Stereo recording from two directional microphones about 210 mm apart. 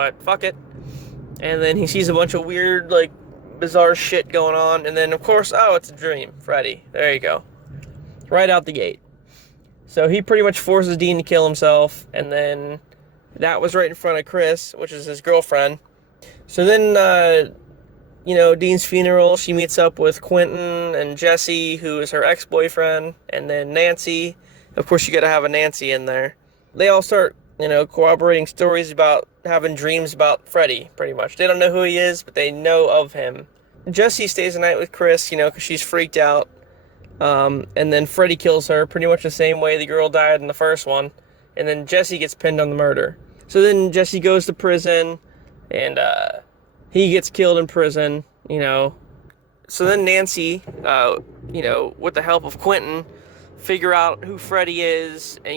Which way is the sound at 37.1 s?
55° right (ahead or behind).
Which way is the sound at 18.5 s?
55° right (ahead or behind).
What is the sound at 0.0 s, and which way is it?
Speech, 50° right (ahead or behind).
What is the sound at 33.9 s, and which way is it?
Speech, 55° right (ahead or behind).